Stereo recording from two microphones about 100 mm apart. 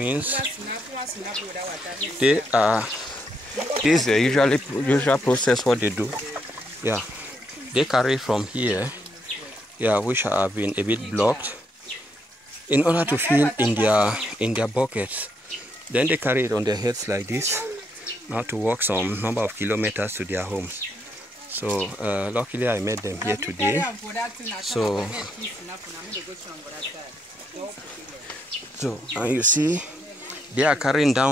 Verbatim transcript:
means they are these are usually usual process what they do. Yeah, they carry from here, yeah, which have been a bit blocked, in order to fill in their in their buckets. Then they carry it on their heads like this, now to walk some number of kilometers to their homes. So uh, luckily I met them here today. So, so and you see they are carrying down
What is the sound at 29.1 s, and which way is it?
Speech, 15° right (ahead or behind).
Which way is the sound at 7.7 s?
5° right (ahead or behind).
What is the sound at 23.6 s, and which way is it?
Speech, 15° right (ahead or behind).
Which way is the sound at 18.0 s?
10° right (ahead or behind).